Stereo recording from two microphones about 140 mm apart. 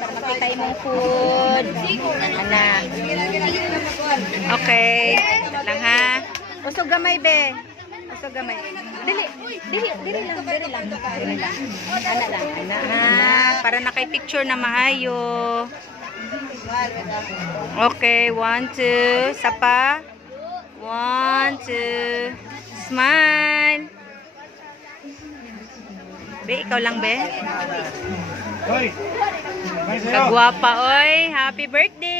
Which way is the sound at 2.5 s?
30° left (ahead or behind).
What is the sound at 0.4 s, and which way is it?
Speech, 25° left (ahead or behind).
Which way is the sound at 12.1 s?
25° left (ahead or behind).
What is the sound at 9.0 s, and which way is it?
Speech, 20° left (ahead or behind).